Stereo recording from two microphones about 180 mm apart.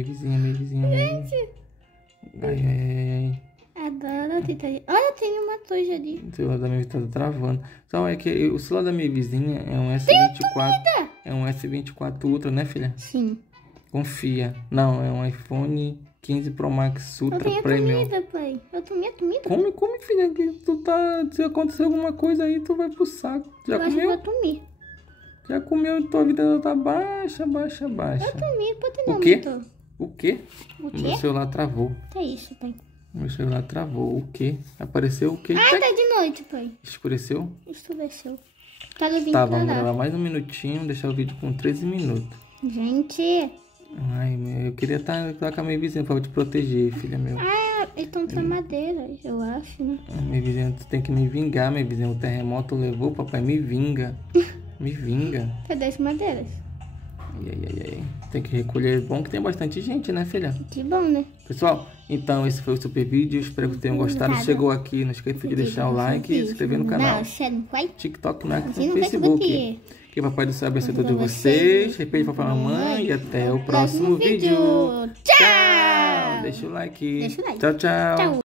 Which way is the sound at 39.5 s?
50° right (ahead or behind).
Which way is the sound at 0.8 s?
50° right (ahead or behind).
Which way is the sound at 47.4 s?
50° right (ahead or behind).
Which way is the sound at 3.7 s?
45° right (ahead or behind).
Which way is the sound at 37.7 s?
45° right (ahead or behind).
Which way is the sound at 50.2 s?
15° left (ahead or behind).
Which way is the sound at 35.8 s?
50° right (ahead or behind).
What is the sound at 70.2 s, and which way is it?
Speech, 15° left (ahead or behind).